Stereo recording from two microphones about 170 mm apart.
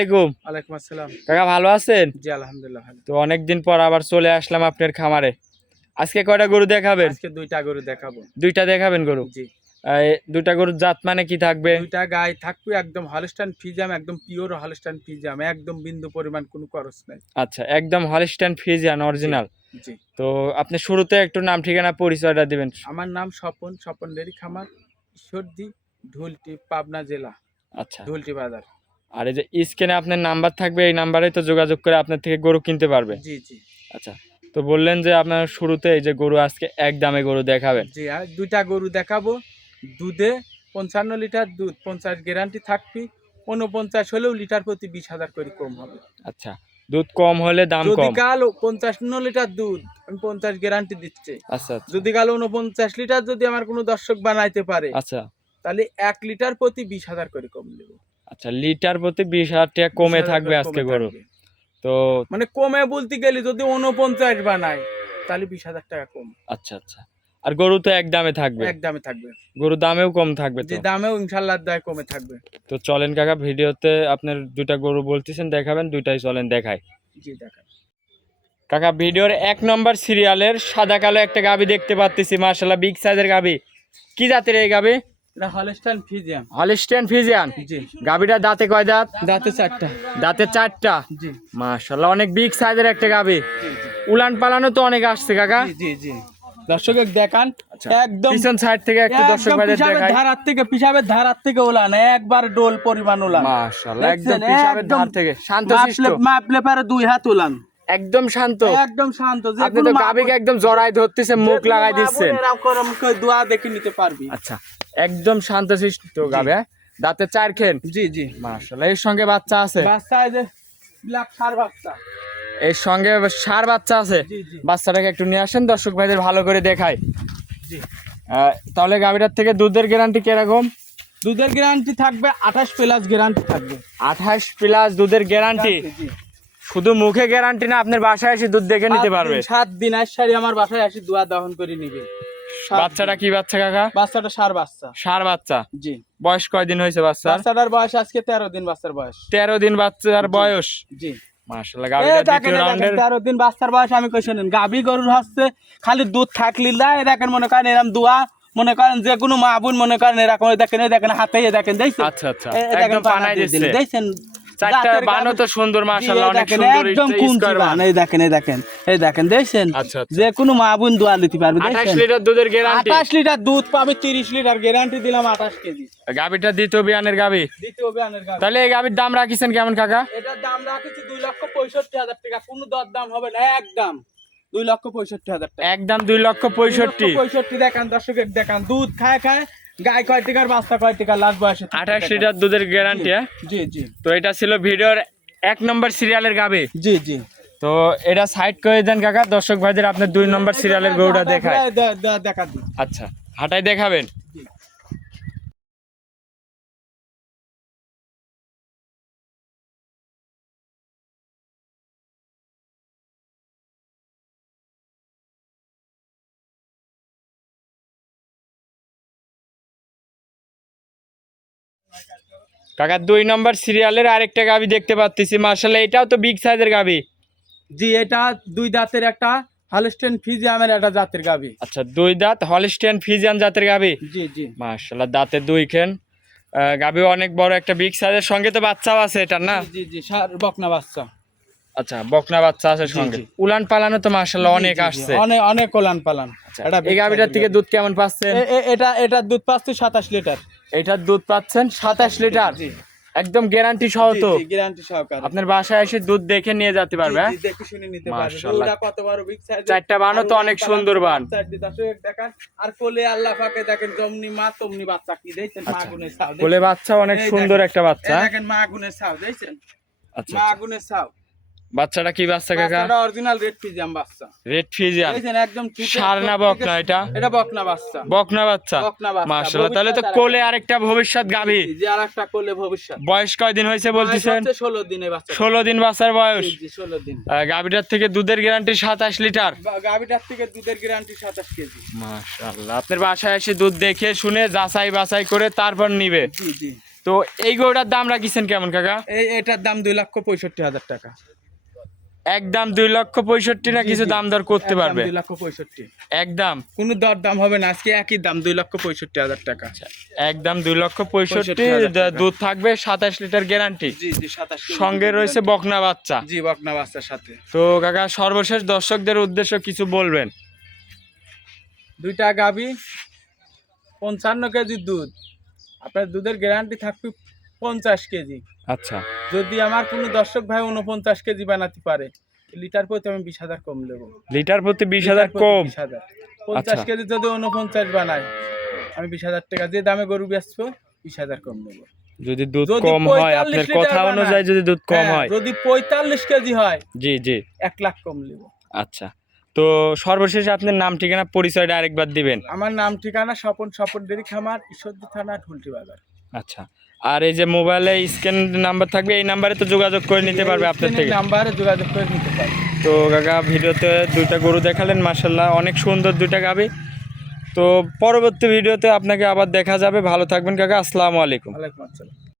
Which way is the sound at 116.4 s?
20° right (ahead or behind).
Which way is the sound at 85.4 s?
25° right (ahead or behind).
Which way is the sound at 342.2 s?
10° right (ahead or behind).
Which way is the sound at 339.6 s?
5° left (ahead or behind).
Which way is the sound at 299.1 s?
70° right (ahead or behind).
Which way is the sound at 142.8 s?
10° right (ahead or behind).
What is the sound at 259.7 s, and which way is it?
Speech, 5° right (ahead or behind).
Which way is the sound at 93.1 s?
15° right (ahead or behind).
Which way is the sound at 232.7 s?
10° right (ahead or behind).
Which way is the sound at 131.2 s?
50° right (ahead or behind).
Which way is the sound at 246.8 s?
15° right (ahead or behind).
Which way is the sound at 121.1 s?
20° right (ahead or behind).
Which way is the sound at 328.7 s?
5° right (ahead or behind).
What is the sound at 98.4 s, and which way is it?
Speech, 15° right (ahead or behind).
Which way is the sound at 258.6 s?
60° left (ahead or behind).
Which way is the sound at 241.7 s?
Centre (ahead or behind).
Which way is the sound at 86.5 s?
25° right (ahead or behind).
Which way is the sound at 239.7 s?
35° left (ahead or behind).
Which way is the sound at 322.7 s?
10° right (ahead or behind).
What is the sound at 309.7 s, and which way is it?
Speech, 10° right (ahead or behind).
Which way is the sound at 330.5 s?
30° right (ahead or behind).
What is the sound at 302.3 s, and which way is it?
Speech, 15° right (ahead or behind).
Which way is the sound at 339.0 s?
10° right (ahead or behind).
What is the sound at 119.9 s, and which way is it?
Speech, 50° right (ahead or behind).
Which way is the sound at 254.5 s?
35° left (ahead or behind).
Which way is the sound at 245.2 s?
40° left (ahead or behind).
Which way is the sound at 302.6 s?
15° right (ahead or behind).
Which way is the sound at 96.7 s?
50° right (ahead or behind).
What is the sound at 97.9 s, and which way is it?
A man's voice, 40° right (ahead or behind).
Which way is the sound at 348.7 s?
10° right (ahead or behind).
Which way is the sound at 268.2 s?
90° right.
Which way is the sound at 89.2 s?
60° right (ahead or behind).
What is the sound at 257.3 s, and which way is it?
Speech, 65° left (ahead or behind).